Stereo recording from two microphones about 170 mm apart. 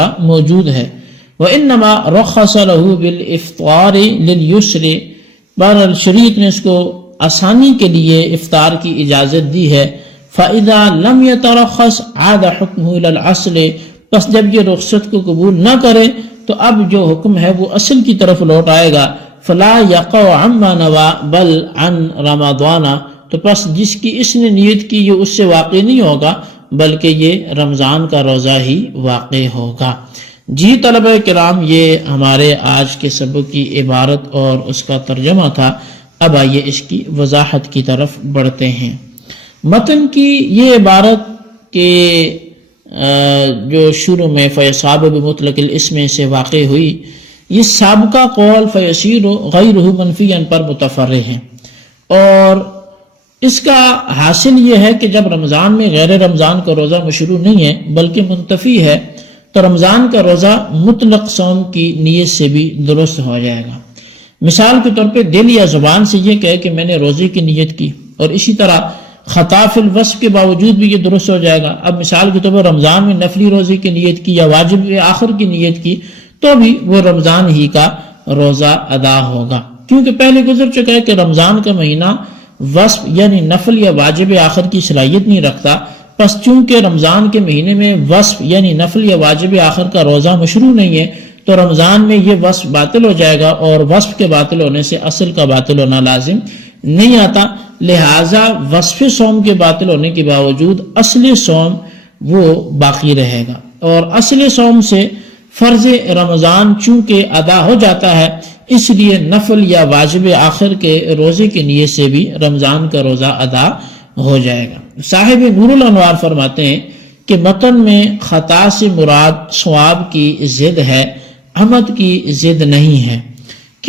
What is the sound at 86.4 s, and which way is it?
A man's voice, 40° right (ahead or behind).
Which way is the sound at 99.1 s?
40° right (ahead or behind).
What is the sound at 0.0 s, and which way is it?
A man's voice, 30° right (ahead or behind).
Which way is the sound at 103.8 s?
55° right (ahead or behind).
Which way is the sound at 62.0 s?
40° right (ahead or behind).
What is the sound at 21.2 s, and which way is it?
A man's voice, 45° right (ahead or behind).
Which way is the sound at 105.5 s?
50° right (ahead or behind).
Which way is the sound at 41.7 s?
40° right (ahead or behind).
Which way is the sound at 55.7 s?
40° right (ahead or behind).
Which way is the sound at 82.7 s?
45° right (ahead or behind).